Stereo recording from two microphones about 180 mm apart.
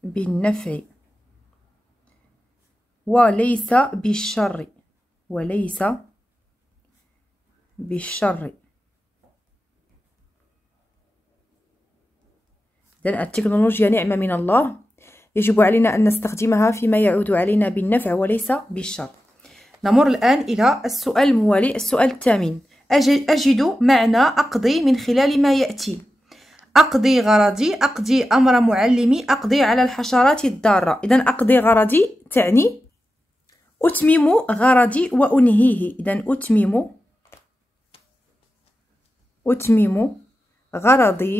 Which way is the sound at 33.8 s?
10° left (ahead or behind).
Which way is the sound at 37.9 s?
30° left (ahead or behind).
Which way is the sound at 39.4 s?
10° left (ahead or behind).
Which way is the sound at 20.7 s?
Centre (ahead or behind).